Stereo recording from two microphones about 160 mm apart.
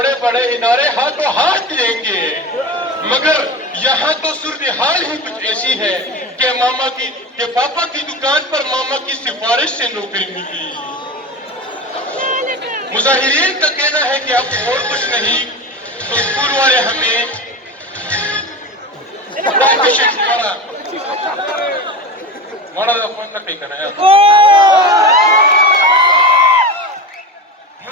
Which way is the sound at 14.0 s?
5° left (ahead or behind).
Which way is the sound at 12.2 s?
55° right (ahead or behind).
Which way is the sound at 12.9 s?
10° left (ahead or behind).